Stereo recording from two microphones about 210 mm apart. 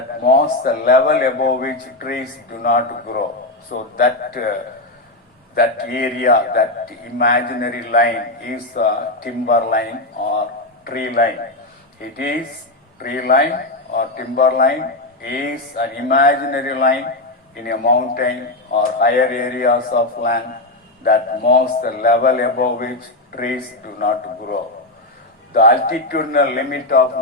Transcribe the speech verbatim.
moss, the level above which trees do not grow. So that uh, that area, that imaginary line is a timber line or tree line. It is tree line or timber line is an imaginary line in a mountain or higher areas of land that marks the level above which trees do not grow. The altitudinal limit of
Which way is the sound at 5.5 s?
45° left (ahead or behind).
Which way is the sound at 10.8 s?
45° left (ahead or behind).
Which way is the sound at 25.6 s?
45° left (ahead or behind).